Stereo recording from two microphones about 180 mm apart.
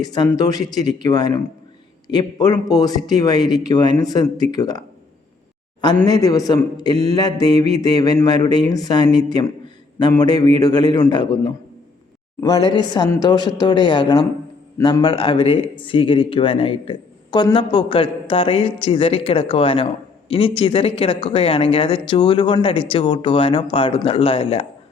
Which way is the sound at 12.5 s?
25° left (ahead or behind).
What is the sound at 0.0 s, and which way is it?
Speech, 20° left (ahead or behind).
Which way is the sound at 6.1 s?
20° left (ahead or behind).